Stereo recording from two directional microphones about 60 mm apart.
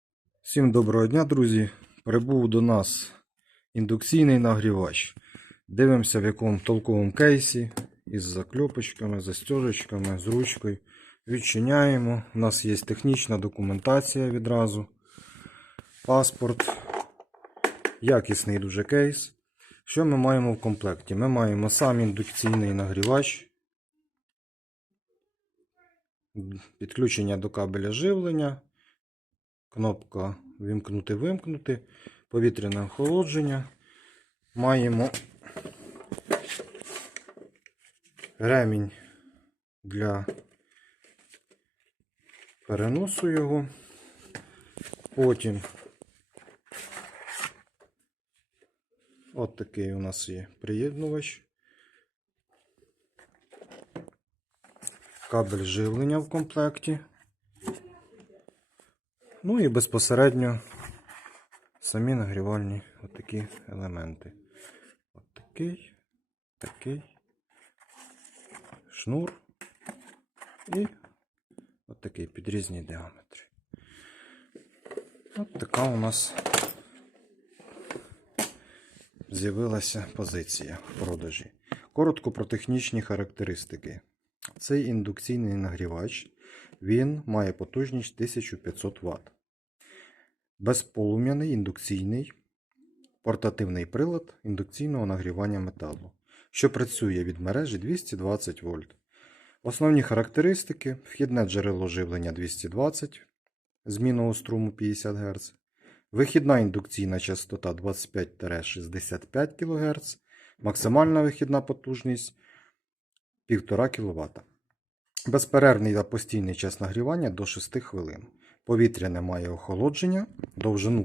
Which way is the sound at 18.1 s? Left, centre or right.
Left.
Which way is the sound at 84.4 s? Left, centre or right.
Left.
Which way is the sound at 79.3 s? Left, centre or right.
Centre.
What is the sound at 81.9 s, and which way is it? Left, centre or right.
Speech, centre.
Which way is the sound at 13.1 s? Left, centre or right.
Left.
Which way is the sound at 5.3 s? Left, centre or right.
Left.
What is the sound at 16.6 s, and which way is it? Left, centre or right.
Speech, left.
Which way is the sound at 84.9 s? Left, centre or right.
Centre.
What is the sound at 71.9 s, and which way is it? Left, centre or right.
Speech, left.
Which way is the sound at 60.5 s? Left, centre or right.
Left.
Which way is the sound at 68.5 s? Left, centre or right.
Left.